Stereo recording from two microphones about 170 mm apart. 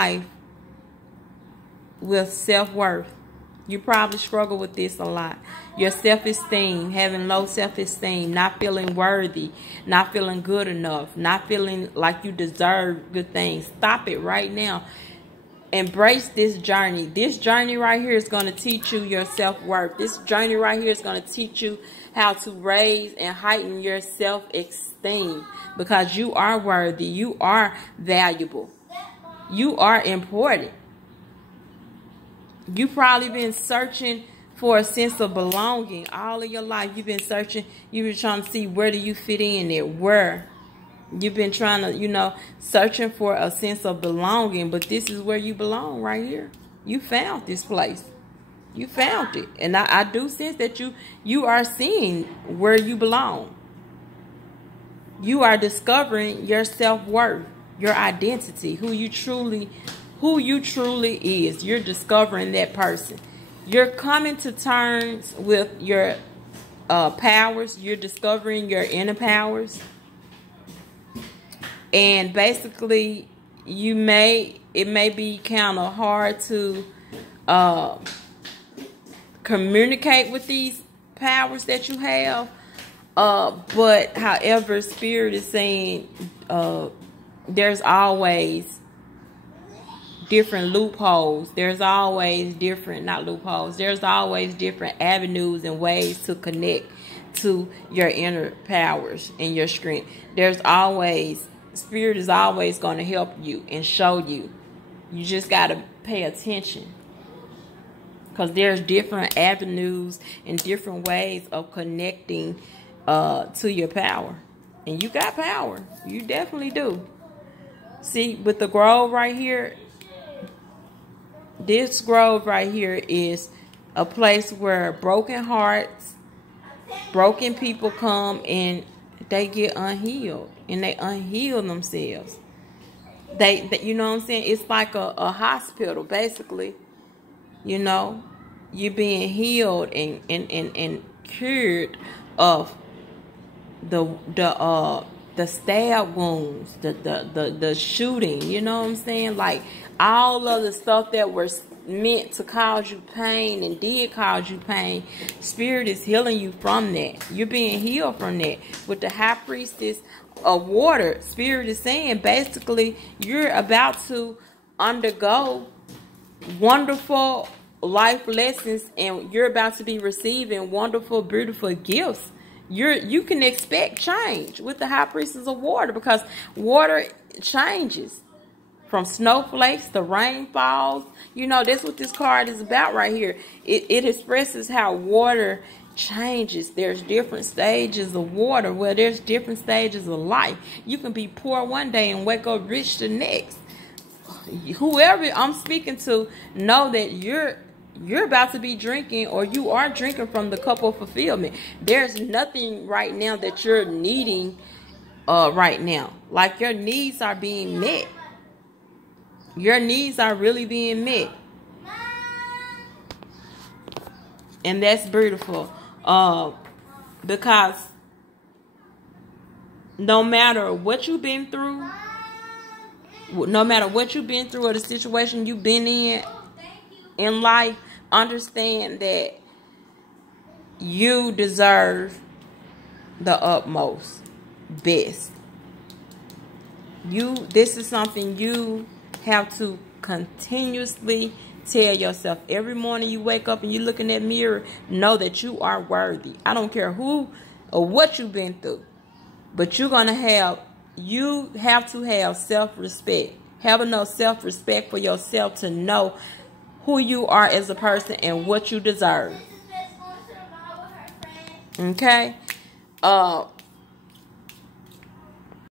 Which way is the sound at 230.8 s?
15° left (ahead or behind).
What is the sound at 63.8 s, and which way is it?
Speech, 15° left (ahead or behind).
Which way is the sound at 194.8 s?
15° left (ahead or behind).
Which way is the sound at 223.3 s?
30° left (ahead or behind).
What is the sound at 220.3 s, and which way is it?
Speech, 35° left (ahead or behind).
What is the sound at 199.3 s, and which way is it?
A woman's voice, 15° left (ahead or behind).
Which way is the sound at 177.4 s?
15° left (ahead or behind).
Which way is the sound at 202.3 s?
15° left (ahead or behind).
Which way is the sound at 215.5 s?
30° left (ahead or behind).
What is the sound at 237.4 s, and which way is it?
A woman's voice, 15° left (ahead or behind).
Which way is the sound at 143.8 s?
10° left (ahead or behind).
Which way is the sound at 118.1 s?
10° left (ahead or behind).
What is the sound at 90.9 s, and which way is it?
Speech, 15° left (ahead or behind).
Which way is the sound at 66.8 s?
15° left (ahead or behind).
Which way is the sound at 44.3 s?
15° left (ahead or behind).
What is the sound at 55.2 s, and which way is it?
Speech, 15° left (ahead or behind).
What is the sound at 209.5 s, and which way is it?
A woman's voice, 15° left (ahead or behind).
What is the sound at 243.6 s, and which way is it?
A woman's voice, 15° left (ahead or behind).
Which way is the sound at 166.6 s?
10° left (ahead or behind).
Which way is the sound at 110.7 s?
10° left (ahead or behind).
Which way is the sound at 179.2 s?
10° left (ahead or behind).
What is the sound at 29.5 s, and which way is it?
A woman's voice, 15° left (ahead or behind).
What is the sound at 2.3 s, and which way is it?
A woman's voice, 15° left (ahead or behind).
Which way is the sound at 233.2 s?
15° left (ahead or behind).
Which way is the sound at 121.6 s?
15° left (ahead or behind).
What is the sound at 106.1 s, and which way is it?
Speech, 10° left (ahead or behind).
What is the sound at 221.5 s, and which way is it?
Child singing, 30° left (ahead or behind).